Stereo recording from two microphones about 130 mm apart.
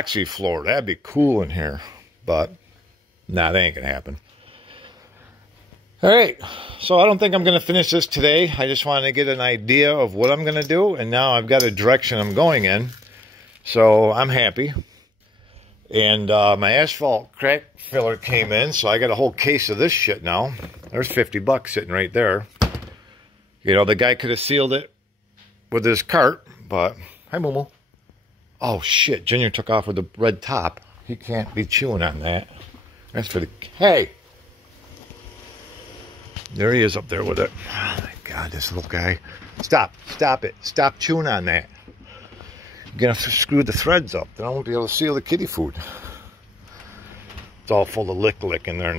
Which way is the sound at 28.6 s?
35° right (ahead or behind).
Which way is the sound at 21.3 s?
5° right (ahead or behind).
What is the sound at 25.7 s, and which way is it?
Speech, 25° right (ahead or behind).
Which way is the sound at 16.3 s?
40° right (ahead or behind).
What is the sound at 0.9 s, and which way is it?
Speech, 20° right (ahead or behind).